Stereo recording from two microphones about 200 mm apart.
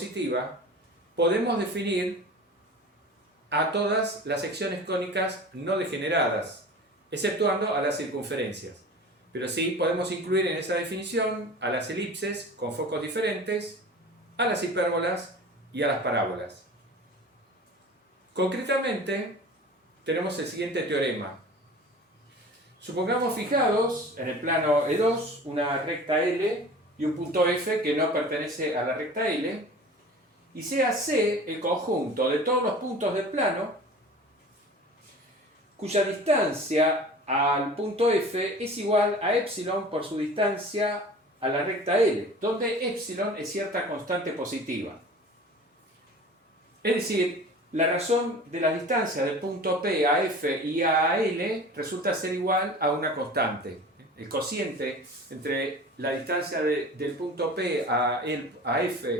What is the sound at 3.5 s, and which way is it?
Speech, 60° right (ahead or behind).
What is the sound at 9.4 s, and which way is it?
Speech, 55° right (ahead or behind).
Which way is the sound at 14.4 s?
60° right (ahead or behind).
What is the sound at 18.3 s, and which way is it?
Speech, 60° right (ahead or behind).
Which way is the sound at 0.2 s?
60° right (ahead or behind).